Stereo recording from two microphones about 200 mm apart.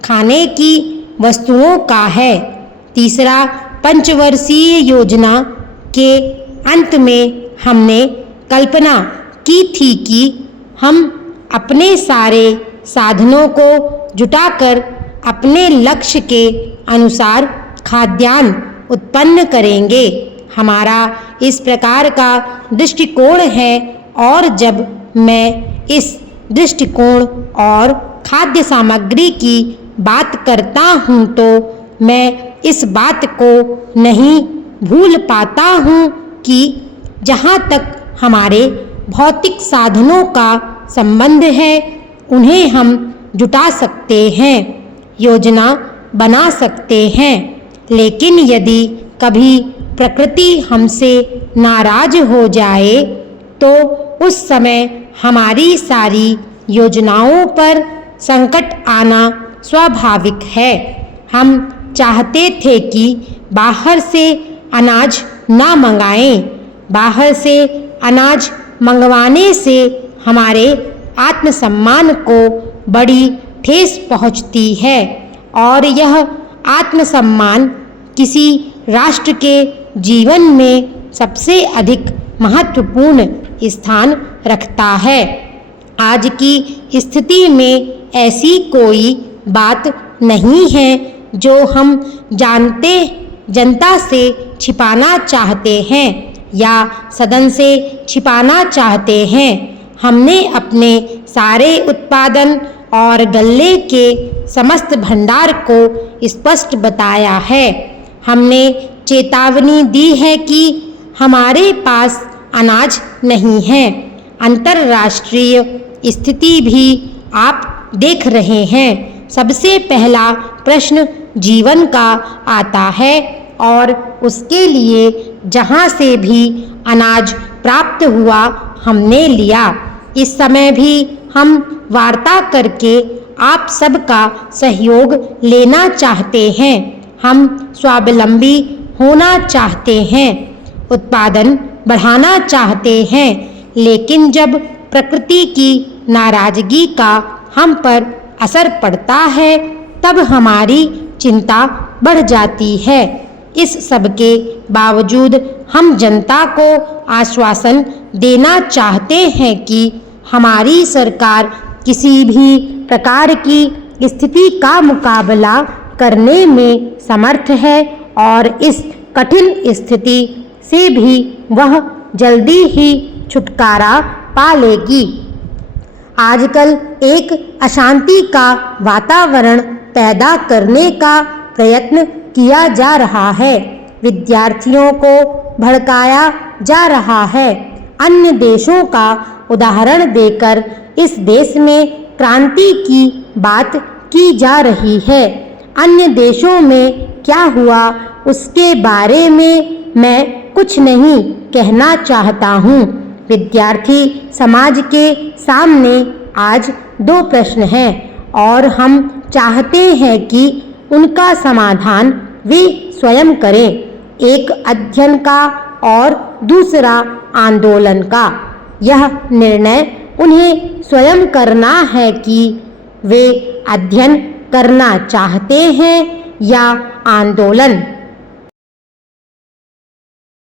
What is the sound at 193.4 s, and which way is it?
A woman's voice, 15° left (ahead or behind).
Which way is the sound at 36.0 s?
25° left (ahead or behind).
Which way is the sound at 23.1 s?
30° left (ahead or behind).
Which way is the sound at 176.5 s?
20° left (ahead or behind).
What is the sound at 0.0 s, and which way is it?
A woman's voice, 30° left (ahead or behind).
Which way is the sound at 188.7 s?
20° left (ahead or behind).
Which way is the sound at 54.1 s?
25° left (ahead or behind).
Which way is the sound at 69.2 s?
30° left (ahead or behind).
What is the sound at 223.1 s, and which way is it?
A man's voice, 55° left (ahead or behind).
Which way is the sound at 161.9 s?
20° left (ahead or behind).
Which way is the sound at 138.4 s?
25° left (ahead or behind).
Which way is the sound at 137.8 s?
25° left (ahead or behind).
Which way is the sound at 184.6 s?
20° left (ahead or behind).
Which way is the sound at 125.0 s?
30° left (ahead or behind).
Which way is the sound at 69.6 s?
30° left (ahead or behind).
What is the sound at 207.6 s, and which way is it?
A woman's voice, 15° left (ahead or behind).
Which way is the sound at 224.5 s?
15° left (ahead or behind).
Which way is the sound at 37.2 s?
30° left (ahead or behind).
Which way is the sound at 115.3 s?
30° left (ahead or behind).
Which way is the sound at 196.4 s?
15° left (ahead or behind).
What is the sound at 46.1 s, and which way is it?
A woman's voice, 25° left (ahead or behind).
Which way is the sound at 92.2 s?
30° left (ahead or behind).